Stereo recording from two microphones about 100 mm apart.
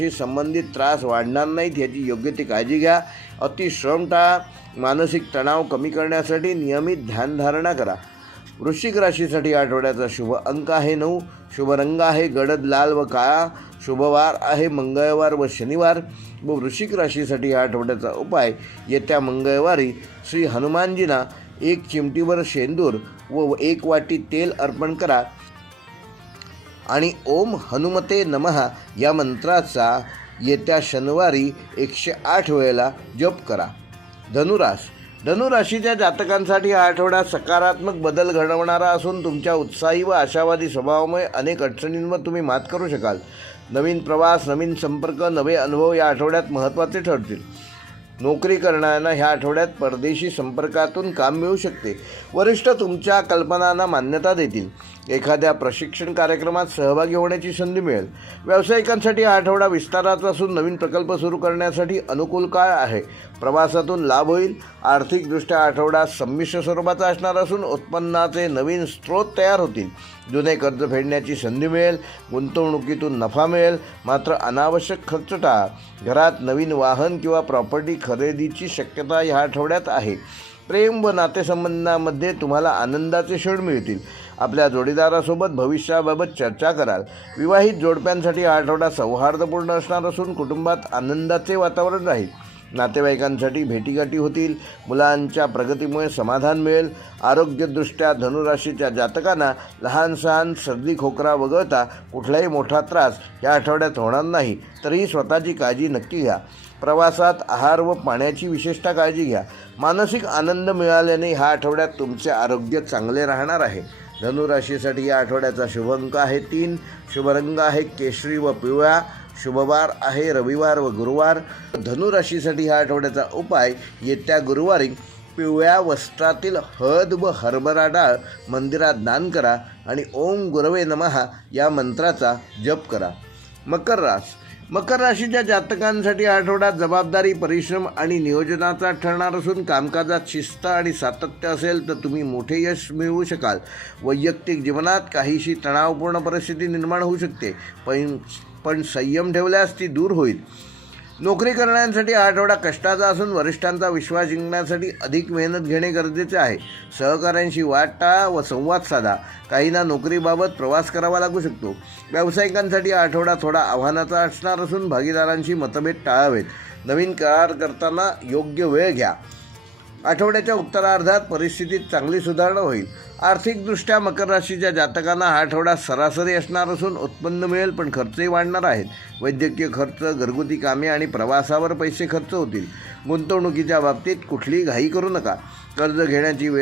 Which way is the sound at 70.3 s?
10° right (ahead or behind).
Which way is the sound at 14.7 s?
20° right (ahead or behind).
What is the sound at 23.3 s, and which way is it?
Speech, 30° right (ahead or behind).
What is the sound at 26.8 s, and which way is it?
A man's voice, 30° right (ahead or behind).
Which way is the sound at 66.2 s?
Centre (ahead or behind).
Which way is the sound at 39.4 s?
15° right (ahead or behind).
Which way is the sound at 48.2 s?
15° right (ahead or behind).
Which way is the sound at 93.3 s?
20° right (ahead or behind).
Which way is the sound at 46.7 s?
15° right (ahead or behind).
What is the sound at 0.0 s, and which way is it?
Speech, 25° right (ahead or behind).